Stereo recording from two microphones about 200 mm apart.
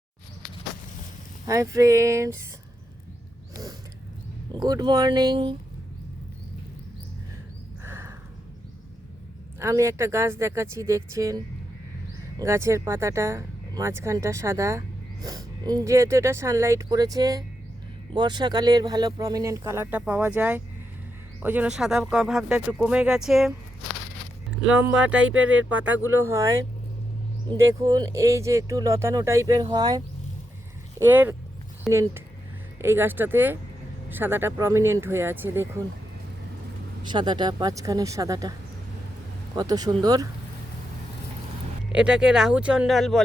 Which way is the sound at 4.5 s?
20° right (ahead or behind).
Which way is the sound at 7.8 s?
10° right (ahead or behind).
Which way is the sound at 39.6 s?
20° right (ahead or behind).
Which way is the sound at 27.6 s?
20° right (ahead or behind).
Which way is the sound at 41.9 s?
5° right (ahead or behind).